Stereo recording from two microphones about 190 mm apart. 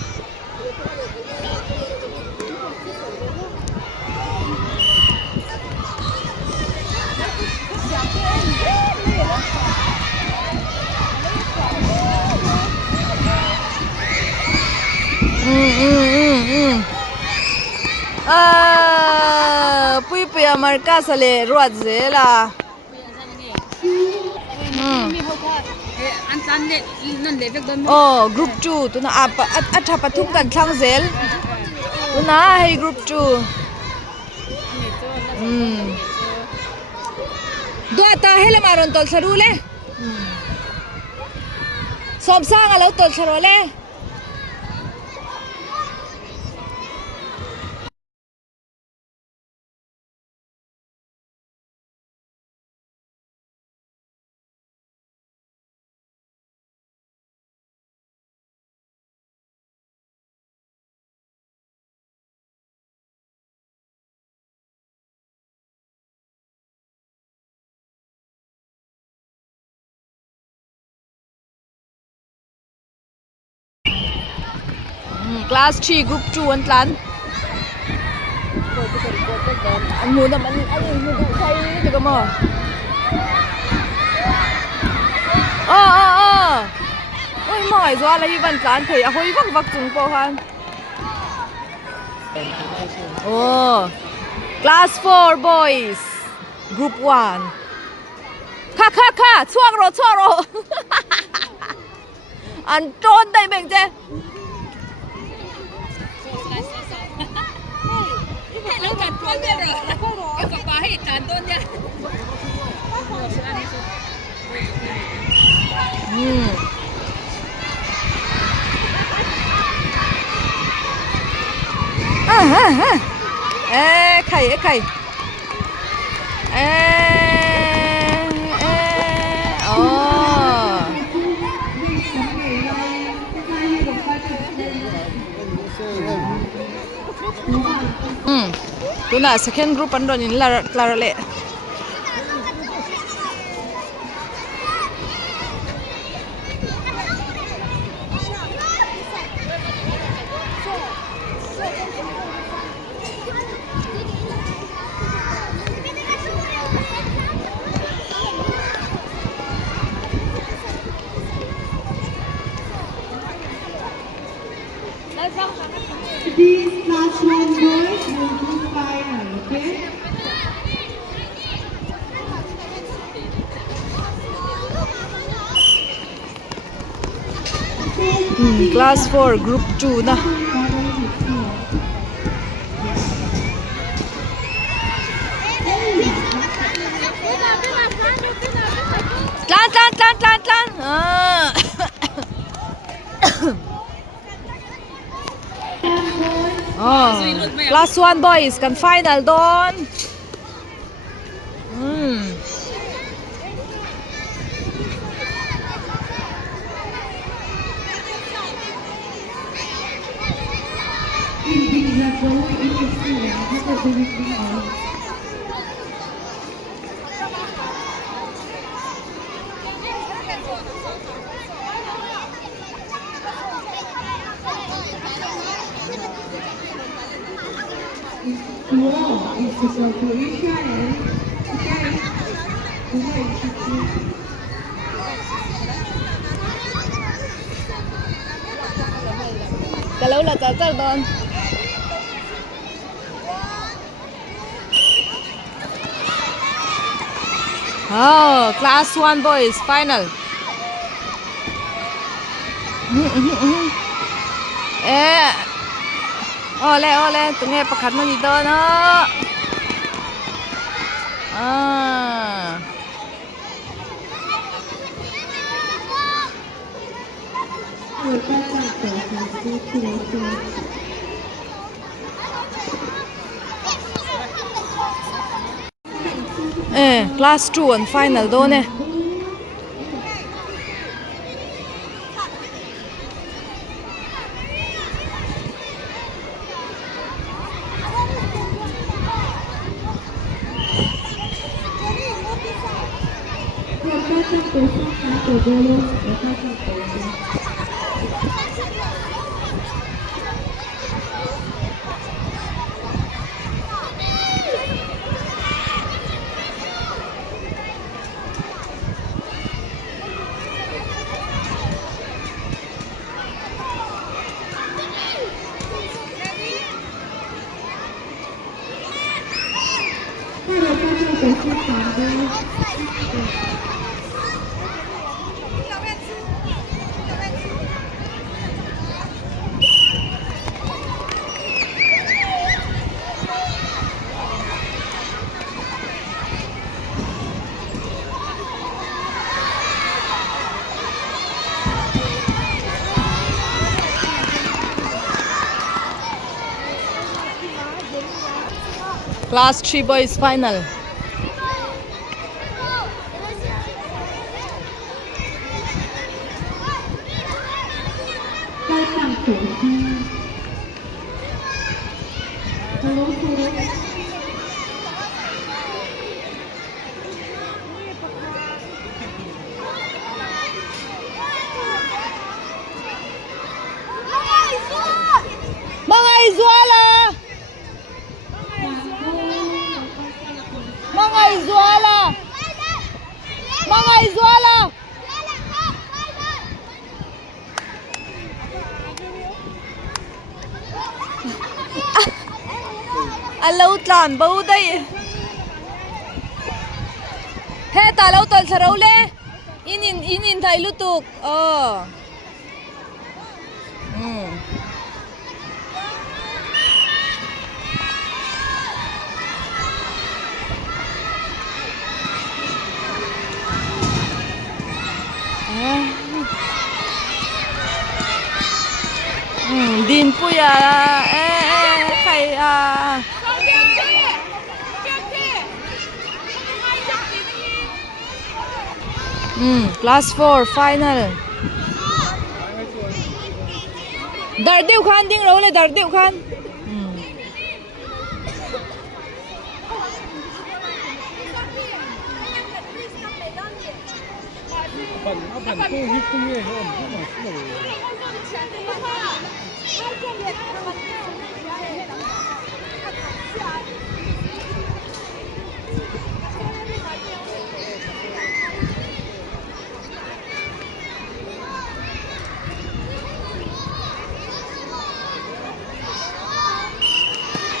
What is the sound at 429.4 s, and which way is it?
Speech, centre (ahead or behind).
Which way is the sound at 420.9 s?
5° right (ahead or behind).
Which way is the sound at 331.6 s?
40° right (ahead or behind).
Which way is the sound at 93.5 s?
10° left (ahead or behind).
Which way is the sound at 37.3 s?
70° right (ahead or behind).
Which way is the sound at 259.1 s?
65° right (ahead or behind).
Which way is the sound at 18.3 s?
10° left (ahead or behind).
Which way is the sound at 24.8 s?
Centre (ahead or behind).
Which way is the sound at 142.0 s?
40° left (ahead or behind).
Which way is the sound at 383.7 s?
30° right (ahead or behind).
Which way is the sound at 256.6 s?
5° right (ahead or behind).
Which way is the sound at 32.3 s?
5° right (ahead or behind).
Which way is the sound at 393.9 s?
10° right (ahead or behind).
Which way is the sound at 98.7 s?
Centre (ahead or behind).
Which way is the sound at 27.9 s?
5° right (ahead or behind).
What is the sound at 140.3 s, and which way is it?
Speech, centre (ahead or behind).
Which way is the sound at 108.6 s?
35° left (ahead or behind).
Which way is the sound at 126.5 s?
5° right (ahead or behind).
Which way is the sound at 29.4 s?
10° left (ahead or behind).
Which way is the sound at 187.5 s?
60° left (ahead or behind).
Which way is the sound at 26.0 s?
55° left (ahead or behind).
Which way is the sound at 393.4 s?
25° right (ahead or behind).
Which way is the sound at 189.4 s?
5° right (ahead or behind).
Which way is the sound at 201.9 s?
5° left (ahead or behind).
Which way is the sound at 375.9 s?
30° right (ahead or behind).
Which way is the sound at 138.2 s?
5° right (ahead or behind).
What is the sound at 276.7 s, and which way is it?
Speech, centre (ahead or behind).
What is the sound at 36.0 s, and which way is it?
Crowd, 65° right (ahead or behind).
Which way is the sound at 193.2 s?
20° right (ahead or behind).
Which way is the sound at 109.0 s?
40° left (ahead or behind).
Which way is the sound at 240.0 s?
35° right (ahead or behind).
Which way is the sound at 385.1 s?
5° right (ahead or behind).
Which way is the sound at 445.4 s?
45° left (ahead or behind).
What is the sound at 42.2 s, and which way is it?
A woman's voice, 40° right (ahead or behind).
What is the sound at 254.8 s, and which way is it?
Speech, 5° right (ahead or behind).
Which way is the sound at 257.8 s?
Centre (ahead or behind).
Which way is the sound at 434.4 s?
30° right (ahead or behind).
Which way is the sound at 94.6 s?
10° left (ahead or behind).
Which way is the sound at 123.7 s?
10° right (ahead or behind).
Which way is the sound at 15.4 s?
Centre (ahead or behind).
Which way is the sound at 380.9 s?
30° right (ahead or behind).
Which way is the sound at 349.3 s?
5° right (ahead or behind).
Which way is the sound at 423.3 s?
25° right (ahead or behind).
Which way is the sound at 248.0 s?
Centre (ahead or behind).